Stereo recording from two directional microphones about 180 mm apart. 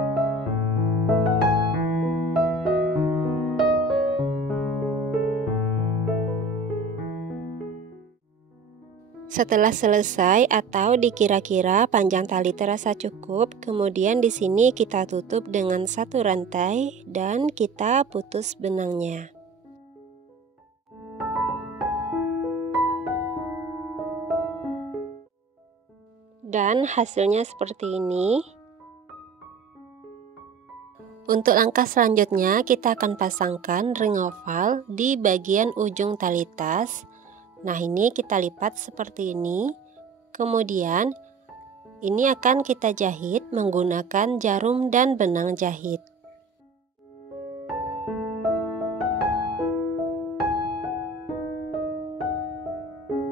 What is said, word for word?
Setelah selesai atau dikira-kira panjang tali terasa cukup, kemudian di sini kita tutup dengan satu rantai dan kita putus benangnya. Dan hasilnya seperti ini. Untuk langkah selanjutnya kita akan pasangkan ring oval di bagian ujung tali tas. Nah, ini kita lipat seperti ini. Kemudian ini akan kita jahit menggunakan jarum dan benang jahit.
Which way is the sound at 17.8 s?
40° right (ahead or behind).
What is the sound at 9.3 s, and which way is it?
A woman's voice, 45° right (ahead or behind).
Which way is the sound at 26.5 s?
45° right (ahead or behind).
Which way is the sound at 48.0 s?
Centre (ahead or behind).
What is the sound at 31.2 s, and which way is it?
A woman's voice, 50° right (ahead or behind).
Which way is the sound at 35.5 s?
45° right (ahead or behind).